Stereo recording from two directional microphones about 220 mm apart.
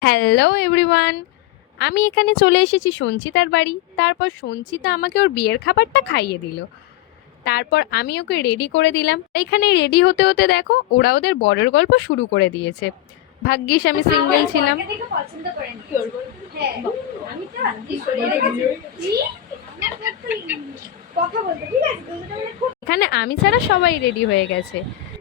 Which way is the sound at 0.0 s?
45° left (ahead or behind).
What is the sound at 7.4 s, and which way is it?
Speech, 50° left (ahead or behind).